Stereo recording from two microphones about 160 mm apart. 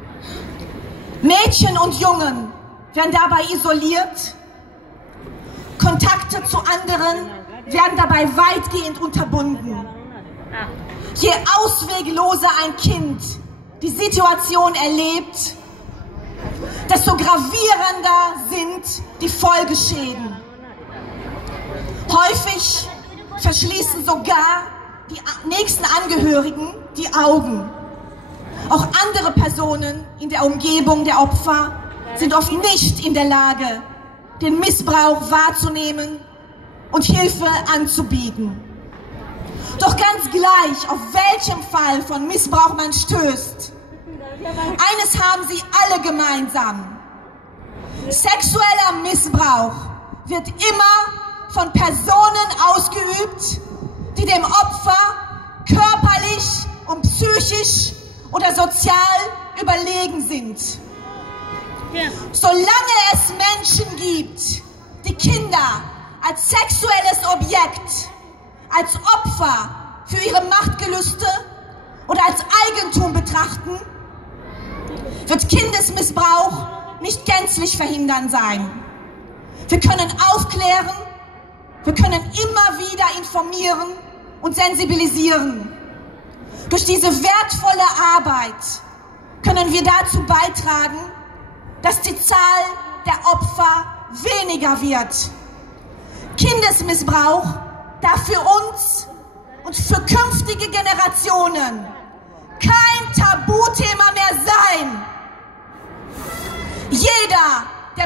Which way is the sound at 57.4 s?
35° right (ahead or behind).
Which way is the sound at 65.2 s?
35° right (ahead or behind).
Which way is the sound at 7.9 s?
40° right (ahead or behind).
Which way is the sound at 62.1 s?
35° right (ahead or behind).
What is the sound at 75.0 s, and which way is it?
A woman's voice, 35° right (ahead or behind).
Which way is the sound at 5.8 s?
35° right (ahead or behind).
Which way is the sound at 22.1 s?
30° right (ahead or behind).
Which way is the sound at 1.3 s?
35° right (ahead or behind).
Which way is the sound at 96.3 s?
35° right (ahead or behind).